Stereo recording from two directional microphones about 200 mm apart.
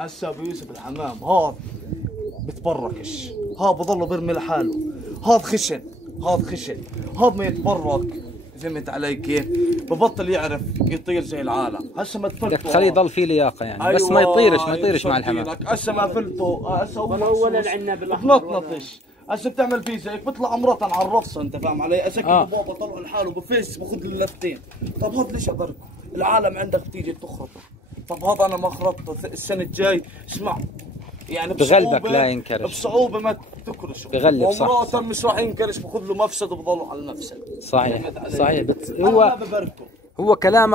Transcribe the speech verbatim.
هسه ابو يوسف الحمام هذا بتبركش، هذا بضله برمي لحاله، هذا خشن، هذا خشن، هذا ما يتبرك، فهمت علي كيف؟ ببطل يعرف يطير زي العالم، هسه ما تفلته خليه يضل فيه لياقه يعني. أيوة بس ما يطيرش ما يطيرش مع الحمام. هسه ما فلته هسه هو ولا العنب الاحمر بنطنطش، هسه بتعمل فيه زيك بيطلع مرة على الرفصه، انت فاهم علي؟ اسكت آه. بابا طلعه لحاله بفيس باخذ له لفتين، طب هذا ليش اضربه؟ العالم عندك بتيجي تخرطه، طب هذا انا ما خرطته السنه الجاي اسمع يعني بغلبك لا ينكرش بصعوبه ما تكرشه بغلب صح ومراته مش راح ينكرش باخذ له مفسد وبضلوا على المفسد. صحيح صحيح بت... هو هو كلامك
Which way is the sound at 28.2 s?
10° right (ahead or behind).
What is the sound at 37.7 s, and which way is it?
Speech, 35° left (ahead or behind).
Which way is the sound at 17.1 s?
45° right (ahead or behind).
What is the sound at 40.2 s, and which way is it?
Speech, 20° left (ahead or behind).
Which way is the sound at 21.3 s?
30° right (ahead or behind).